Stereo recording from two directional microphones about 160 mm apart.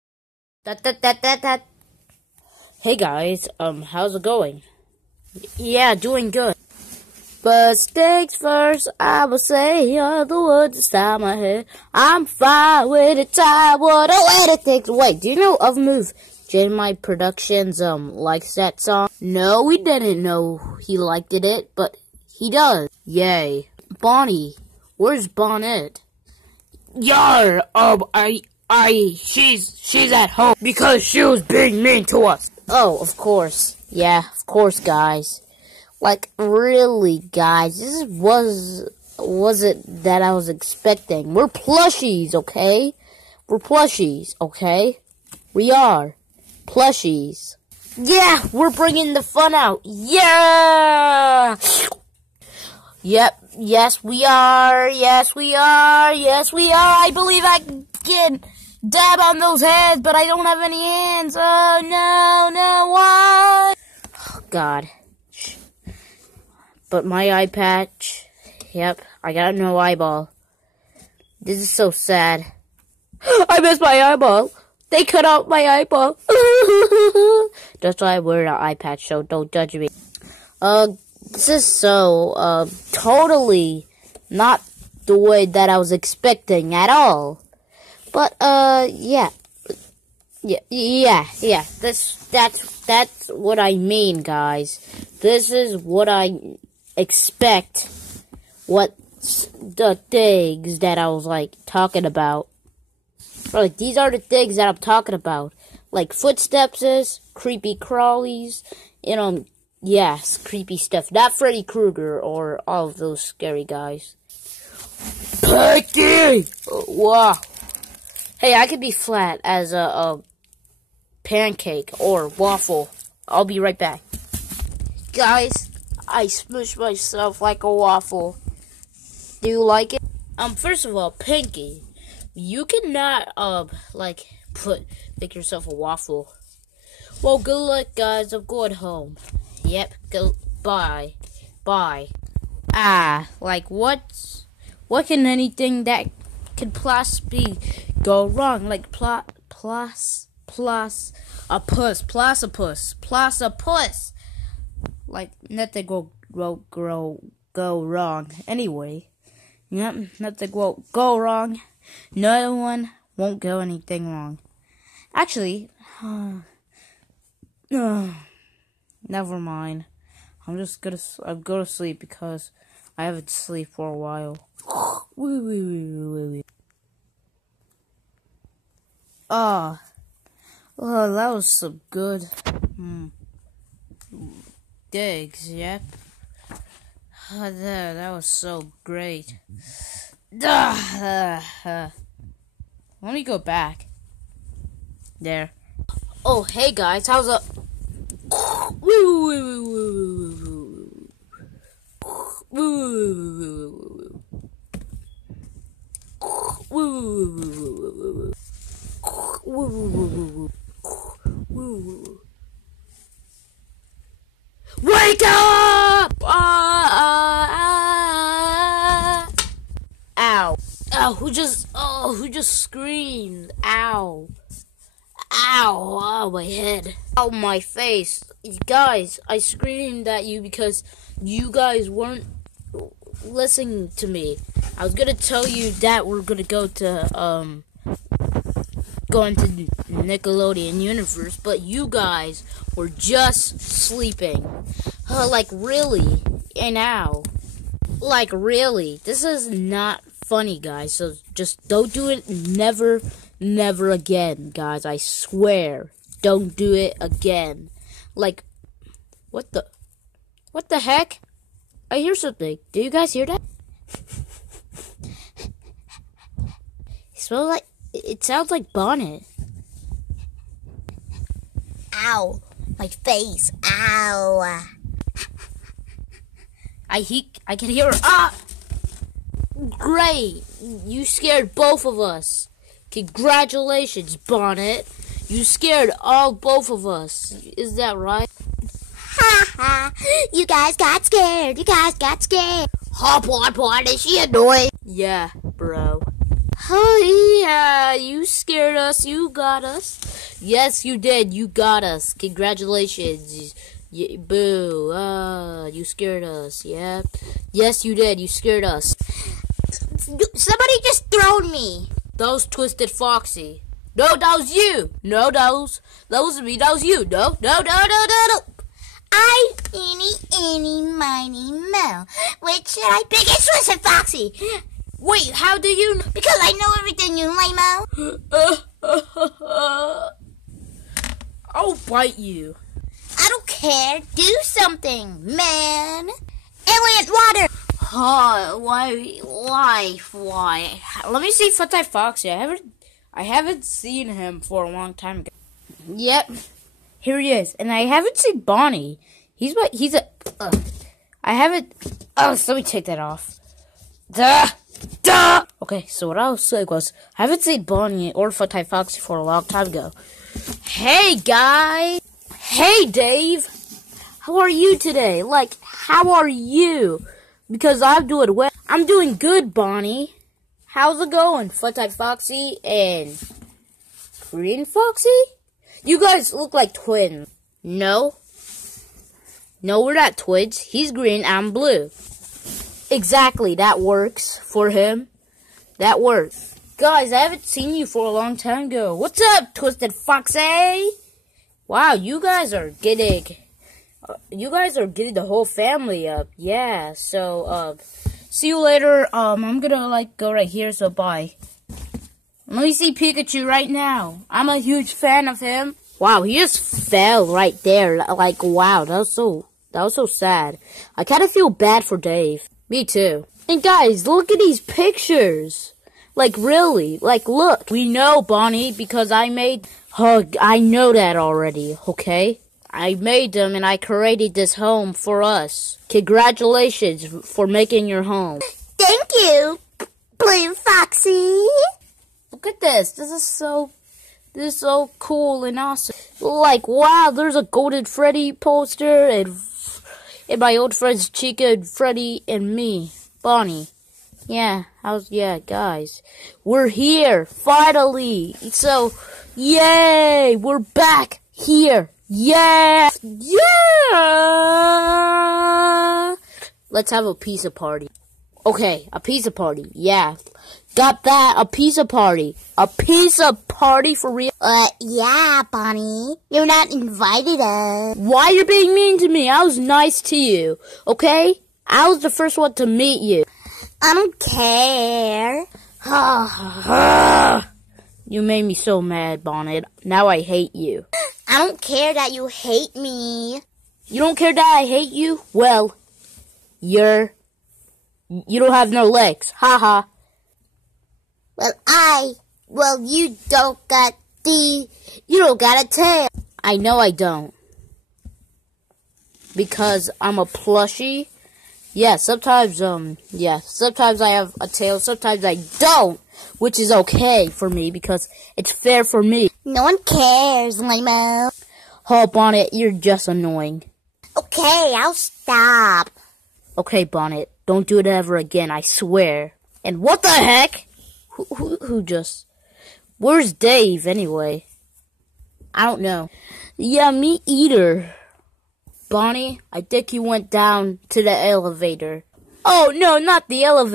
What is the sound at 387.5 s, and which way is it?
A woman's voice, 5° right (ahead or behind).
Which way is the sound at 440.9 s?
Centre (ahead or behind).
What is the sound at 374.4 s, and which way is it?
A woman's voice, 15° right (ahead or behind).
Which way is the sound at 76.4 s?
10° left (ahead or behind).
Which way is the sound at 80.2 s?
15° right (ahead or behind).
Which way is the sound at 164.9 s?
10° right (ahead or behind).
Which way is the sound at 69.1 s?
10° right (ahead or behind).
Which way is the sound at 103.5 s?
10° right (ahead or behind).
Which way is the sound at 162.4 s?
5° right (ahead or behind).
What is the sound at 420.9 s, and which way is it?
A woman's voice, 15° right (ahead or behind).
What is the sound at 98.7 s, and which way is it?
Zipper, 15° right (ahead or behind).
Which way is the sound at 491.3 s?
25° right (ahead or behind).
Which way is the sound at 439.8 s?
5° left (ahead or behind).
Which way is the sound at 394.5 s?
15° right (ahead or behind).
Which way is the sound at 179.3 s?
20° right (ahead or behind).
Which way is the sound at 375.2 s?
15° right (ahead or behind).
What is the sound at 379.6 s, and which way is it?
Speech, centre (ahead or behind).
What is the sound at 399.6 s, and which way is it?
A woman's voice, 25° right (ahead or behind).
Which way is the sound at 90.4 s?
Centre (ahead or behind).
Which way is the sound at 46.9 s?
25° right (ahead or behind).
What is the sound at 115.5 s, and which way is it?
Speech, 20° right (ahead or behind).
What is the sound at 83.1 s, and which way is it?
Speech, 10° left (ahead or behind).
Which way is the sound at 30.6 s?
15° right (ahead or behind).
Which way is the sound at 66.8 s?
10° right (ahead or behind).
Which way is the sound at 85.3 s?
20° right (ahead or behind).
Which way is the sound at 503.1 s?
25° right (ahead or behind).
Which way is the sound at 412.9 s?
25° right (ahead or behind).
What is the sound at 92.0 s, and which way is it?
A woman's voice, 15° right (ahead or behind).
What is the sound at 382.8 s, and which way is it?
A woman's voice, 15° right (ahead or behind).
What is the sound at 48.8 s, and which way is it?
A woman's voice, 20° right (ahead or behind).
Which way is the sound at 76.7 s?
5° right (ahead or behind).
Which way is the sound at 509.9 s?
35° right (ahead or behind).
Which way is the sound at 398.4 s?
Centre (ahead or behind).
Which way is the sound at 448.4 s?
Centre (ahead or behind).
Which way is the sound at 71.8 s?
15° right (ahead or behind).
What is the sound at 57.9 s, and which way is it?
Speech, 15° right (ahead or behind).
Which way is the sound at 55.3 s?
15° right (ahead or behind).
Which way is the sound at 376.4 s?
15° right (ahead or behind).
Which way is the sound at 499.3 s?
20° right (ahead or behind).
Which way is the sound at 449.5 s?
15° right (ahead or behind).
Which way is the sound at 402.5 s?
10° right (ahead or behind).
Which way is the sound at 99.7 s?
10° right (ahead or behind).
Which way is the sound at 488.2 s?
10° right (ahead or behind).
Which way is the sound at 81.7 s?
5° right (ahead or behind).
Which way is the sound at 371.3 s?
20° right (ahead or behind).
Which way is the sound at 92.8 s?
10° right (ahead or behind).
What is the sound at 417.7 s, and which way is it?
A woman's voice, 10° right (ahead or behind).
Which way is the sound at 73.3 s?
10° right (ahead or behind).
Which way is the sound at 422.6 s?
5° right (ahead or behind).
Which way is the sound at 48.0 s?
15° right (ahead or behind).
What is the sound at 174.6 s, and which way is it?
Speech, 30° right (ahead or behind).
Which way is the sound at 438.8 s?
10° left (ahead or behind).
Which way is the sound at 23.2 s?
20° right (ahead or behind).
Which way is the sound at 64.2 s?
20° right (ahead or behind).